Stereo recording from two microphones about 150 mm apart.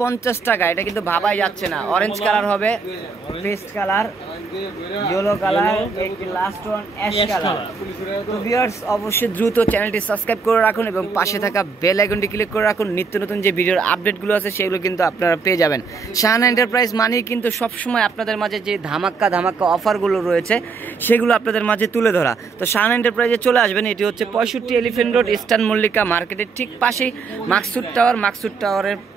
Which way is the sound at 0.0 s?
20° left (ahead or behind).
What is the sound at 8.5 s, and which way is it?
A man's voice, 20° left (ahead or behind).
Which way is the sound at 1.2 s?
5° left (ahead or behind).